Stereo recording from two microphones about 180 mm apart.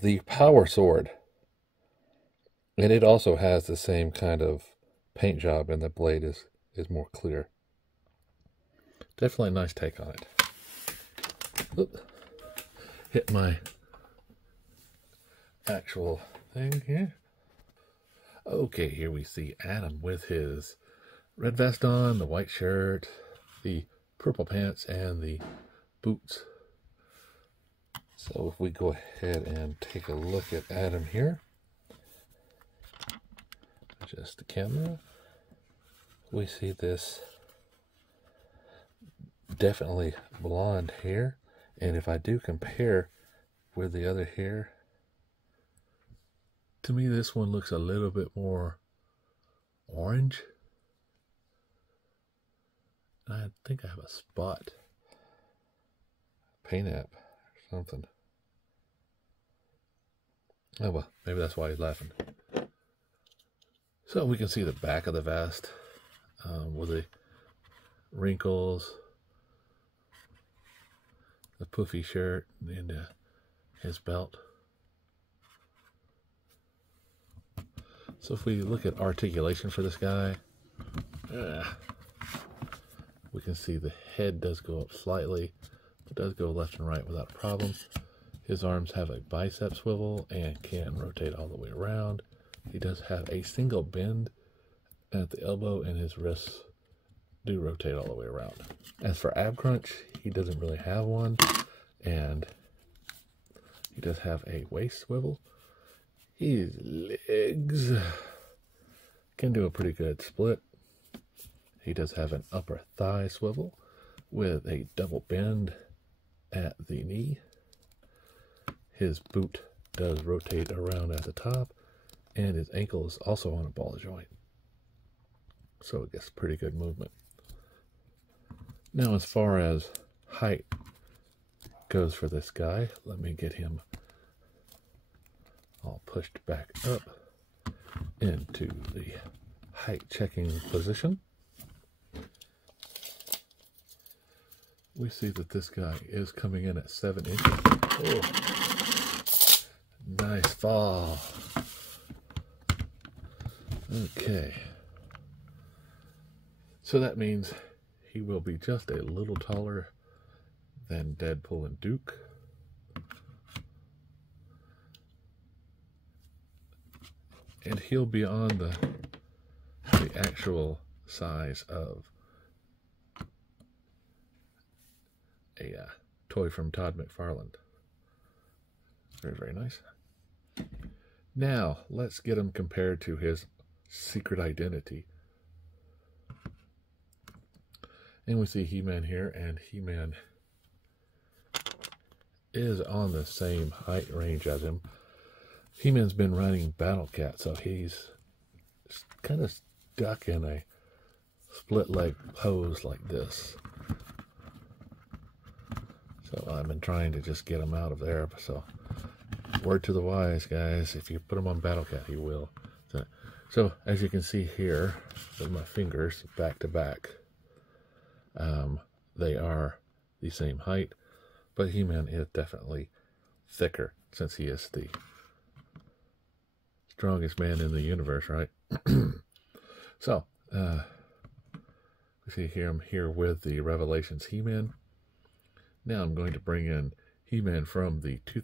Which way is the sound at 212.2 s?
10° right (ahead or behind).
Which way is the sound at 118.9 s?
15° right (ahead or behind).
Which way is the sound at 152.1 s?
35° right (ahead or behind).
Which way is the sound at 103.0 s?
10° right (ahead or behind).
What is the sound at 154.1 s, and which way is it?
Speech, 15° right (ahead or behind).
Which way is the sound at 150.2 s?
10° right (ahead or behind).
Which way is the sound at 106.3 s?
10° right (ahead or behind).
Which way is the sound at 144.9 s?
15° right (ahead or behind).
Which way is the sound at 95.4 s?
10° right (ahead or behind).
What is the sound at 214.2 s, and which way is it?
Speech, 15° left (ahead or behind).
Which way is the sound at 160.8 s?
5° right (ahead or behind).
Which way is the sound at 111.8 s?
10° right (ahead or behind).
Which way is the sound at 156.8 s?
5° right (ahead or behind).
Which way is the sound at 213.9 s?
10° right (ahead or behind).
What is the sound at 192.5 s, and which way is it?
Speech, 10° right (ahead or behind).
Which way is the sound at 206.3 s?
5° right (ahead or behind).